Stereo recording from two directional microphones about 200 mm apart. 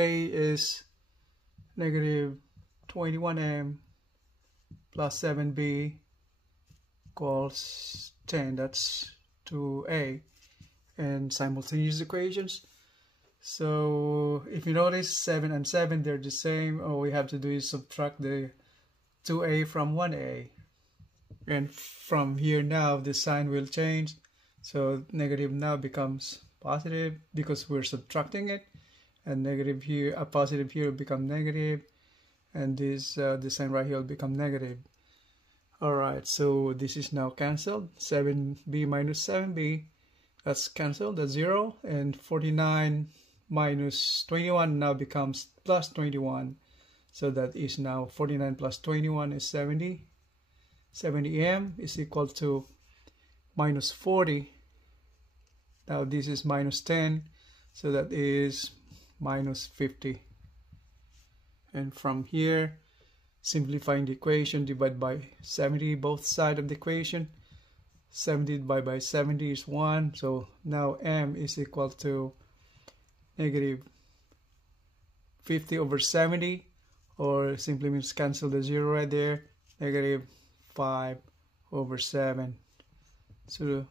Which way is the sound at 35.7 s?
25° right (ahead or behind).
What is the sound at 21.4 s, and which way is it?
Speech, 30° right (ahead or behind).